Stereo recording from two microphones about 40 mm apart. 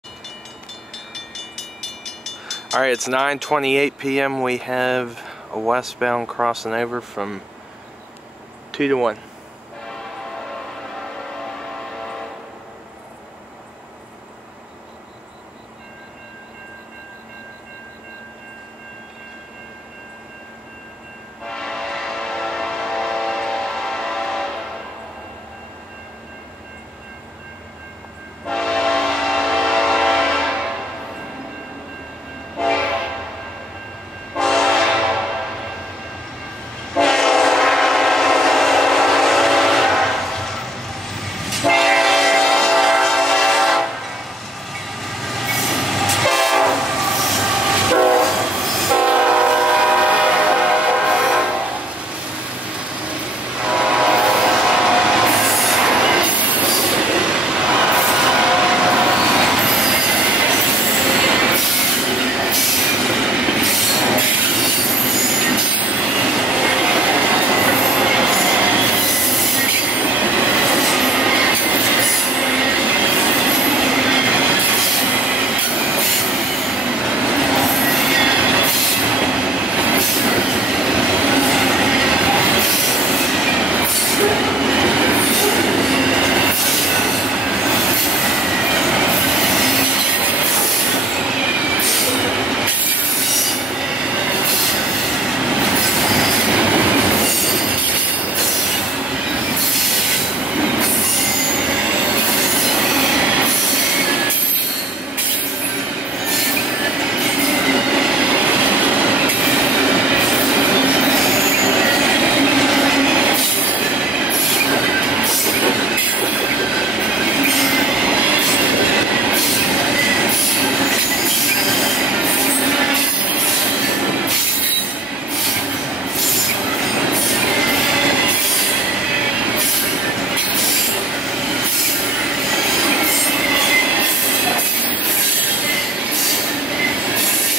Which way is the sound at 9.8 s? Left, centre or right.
Centre.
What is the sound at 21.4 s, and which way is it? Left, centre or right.
Train, centre.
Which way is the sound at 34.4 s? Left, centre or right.
Centre.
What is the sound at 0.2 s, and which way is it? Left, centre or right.
Train, centre.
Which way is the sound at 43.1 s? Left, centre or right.
Centre.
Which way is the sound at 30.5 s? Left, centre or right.
Centre.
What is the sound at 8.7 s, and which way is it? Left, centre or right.
Speech, centre.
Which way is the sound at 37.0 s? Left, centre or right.
Centre.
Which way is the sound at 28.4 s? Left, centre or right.
Centre.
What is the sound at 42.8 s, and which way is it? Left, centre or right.
Train, centre.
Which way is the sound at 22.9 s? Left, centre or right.
Centre.